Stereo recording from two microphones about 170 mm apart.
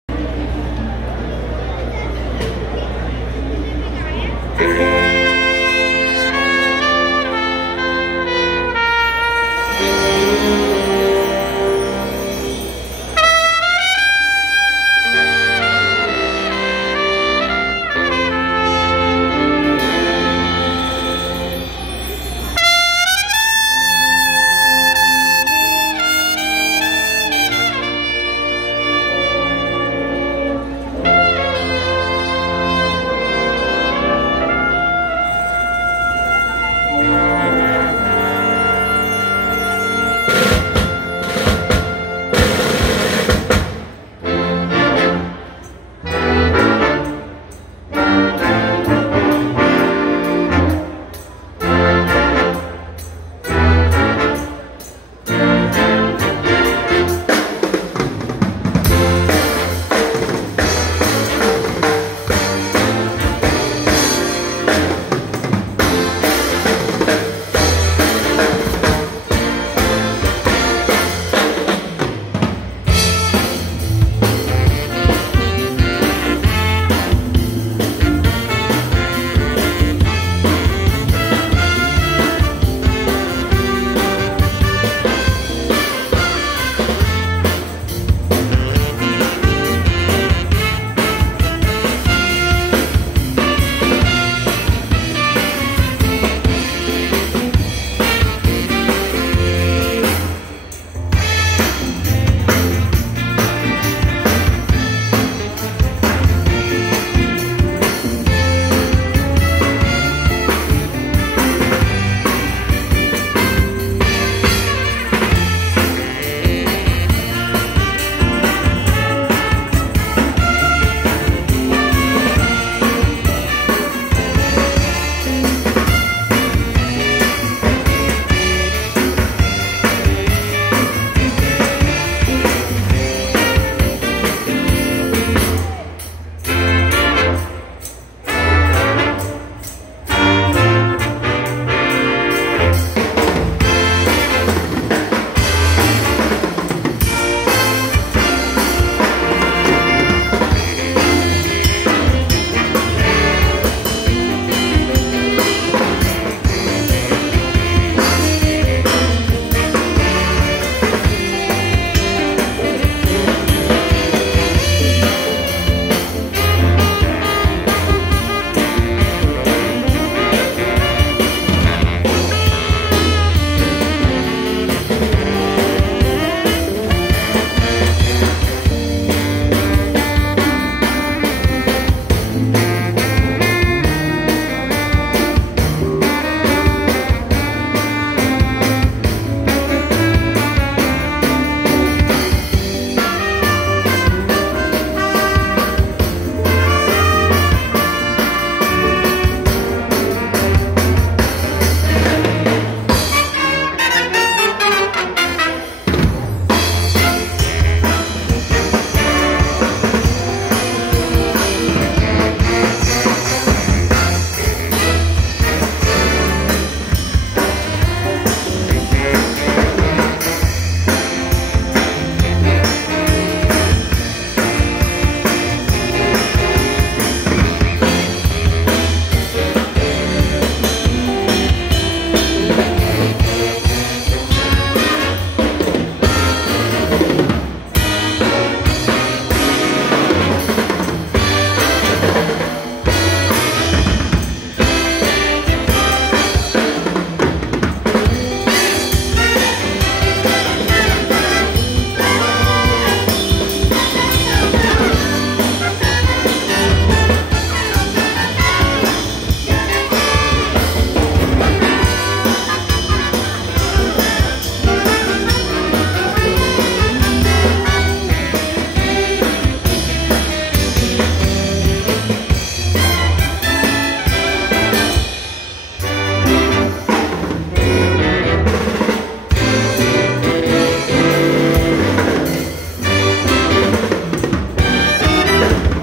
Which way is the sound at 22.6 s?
Centre (ahead or behind).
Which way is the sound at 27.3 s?
40° right (ahead or behind).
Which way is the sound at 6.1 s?
15° right (ahead or behind).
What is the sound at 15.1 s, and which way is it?
Music, centre (ahead or behind).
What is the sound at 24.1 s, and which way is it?
Music, 10° right (ahead or behind).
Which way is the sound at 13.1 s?
Centre (ahead or behind).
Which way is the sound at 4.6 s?
55° right (ahead or behind).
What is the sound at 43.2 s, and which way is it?
Percussion, 10° left (ahead or behind).